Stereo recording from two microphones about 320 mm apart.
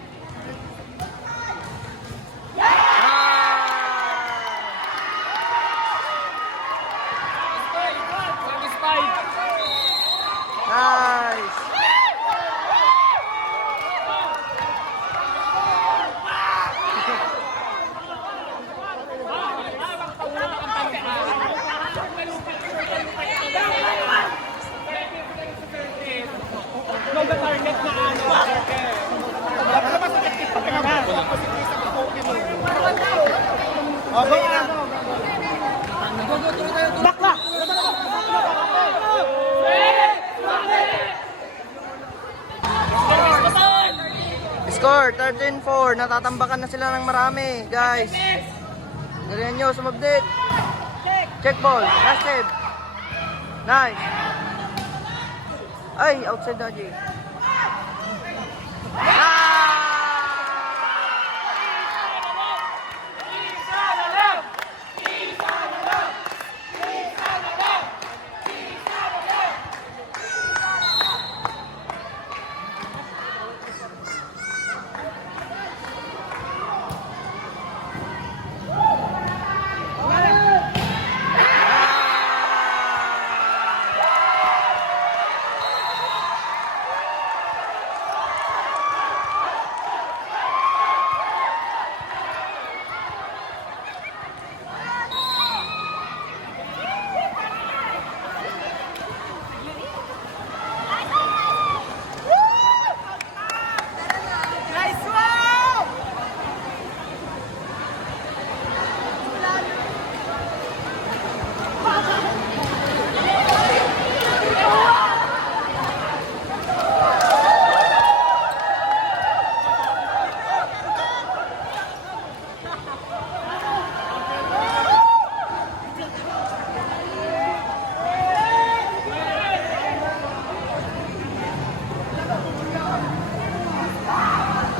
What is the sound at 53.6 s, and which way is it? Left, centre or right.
Speech, centre.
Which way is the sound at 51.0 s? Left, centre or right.
Centre.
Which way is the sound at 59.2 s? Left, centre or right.
Centre.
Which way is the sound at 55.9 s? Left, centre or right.
Centre.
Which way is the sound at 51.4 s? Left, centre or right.
Centre.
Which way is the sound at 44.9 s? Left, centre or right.
Centre.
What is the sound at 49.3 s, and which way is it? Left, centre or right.
Speech, centre.